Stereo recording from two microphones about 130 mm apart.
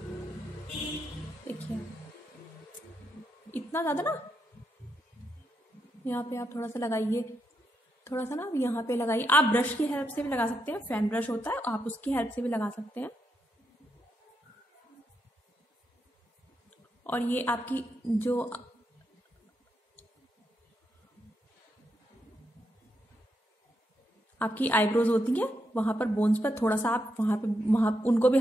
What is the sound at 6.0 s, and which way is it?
A woman's voice, 20° left (ahead or behind).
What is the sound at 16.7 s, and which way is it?
A woman's voice, 15° left (ahead or behind).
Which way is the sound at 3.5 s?
15° left (ahead or behind).